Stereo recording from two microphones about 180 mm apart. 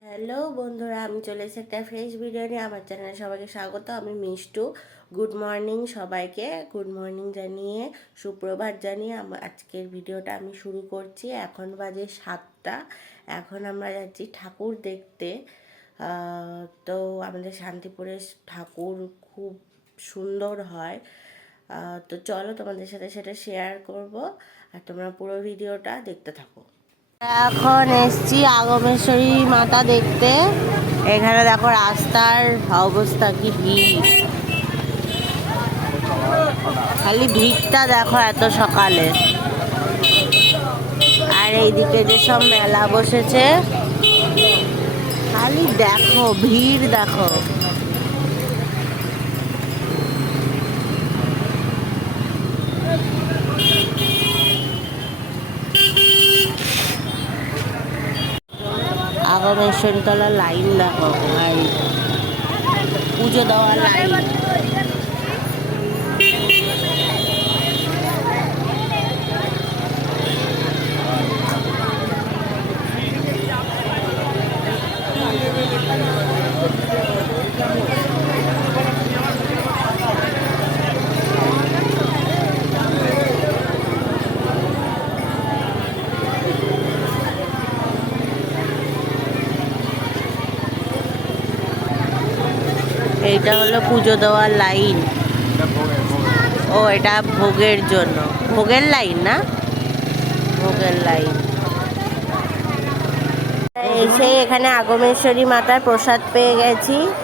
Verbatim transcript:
Hello বন্ধুরা, আমি চলে এসেছি একটা ফ্রেশ ভিডিও নিয়ে। আমার চ্যানেলে সবাইকে স্বাগত। আমি মিষ্টু। গুড মর্নিং সবাইকে, গুড মর্নিং জানিয়ে সুপ্রভাত জানিয়ে আমার আজকের ভিডিওটা আমি শুরু করছি। এখন বাজে সাতটা। এখন আমরা যাচ্ছি ঠাকুর দেখতে। তো আমাদের শান্তিপুরের ঠাকুর খুব সুন্দর হয়। তো চলো তোমাদের সাথে সেটা শেয়ার করব, আর তোমরা পুরো ভিডিওটা দেখতে থাকো। এখন এসছি আগমেশ্বরী মাতা দেখতে। এখানে দেখো রাস্তার অবস্থা কি ভিড়, খালি ভিড়টা দেখো এত সকালে। আর এইদিকে যে সব মেলা বসেছে, খালি দেখো ভিড় দেখো। আগমেশ্বরী তলার লাইন দেখো ভাই, পুজো দেওয়ার লাইন। এইটা হলো পুজো দেওয়ার লাইন। ও এটা ভোগের জন্য, ভোগের লাইন না, ভোগের লাইন। এসে এখানে আগমেশ্বরী মাতার প্রসাদ পেয়ে গেছি।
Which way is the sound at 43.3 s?
Centre (ahead or behind).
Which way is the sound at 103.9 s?
10° right (ahead or behind).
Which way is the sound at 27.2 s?
20° right (ahead or behind).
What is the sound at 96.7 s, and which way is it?
Speech, 5° left (ahead or behind).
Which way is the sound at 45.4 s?
15° right (ahead or behind).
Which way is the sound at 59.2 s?
30° right (ahead or behind).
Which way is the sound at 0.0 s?
15° left (ahead or behind).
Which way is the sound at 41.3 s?
15° right (ahead or behind).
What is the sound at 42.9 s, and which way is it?
Speech, 10° right (ahead or behind).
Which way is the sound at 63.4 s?
35° right (ahead or behind).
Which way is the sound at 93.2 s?
Centre (ahead or behind).